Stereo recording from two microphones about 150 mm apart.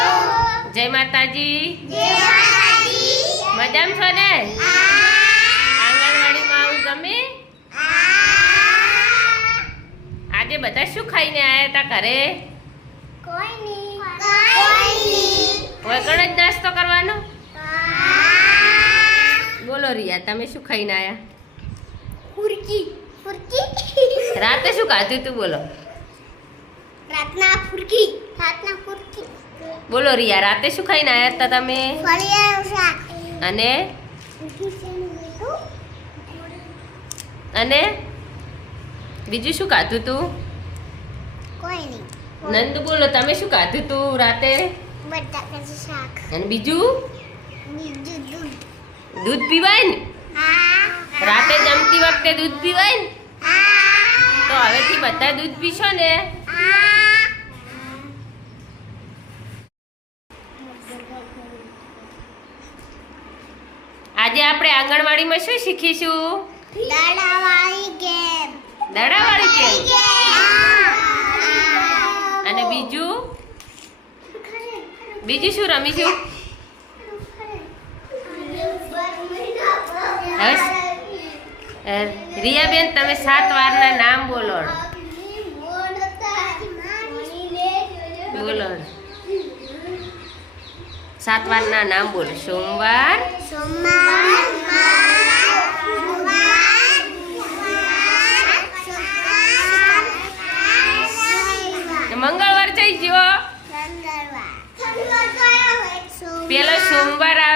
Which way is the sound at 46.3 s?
25° left (ahead or behind).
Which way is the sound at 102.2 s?
5° left (ahead or behind).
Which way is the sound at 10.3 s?
5° left (ahead or behind).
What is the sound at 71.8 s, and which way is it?
Music, 20° left (ahead or behind).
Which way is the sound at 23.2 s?
20° right (ahead or behind).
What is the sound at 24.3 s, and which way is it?
A woman's voice, 5° left (ahead or behind).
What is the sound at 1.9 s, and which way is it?
Child singing, 10° right (ahead or behind).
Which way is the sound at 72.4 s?
5° left (ahead or behind).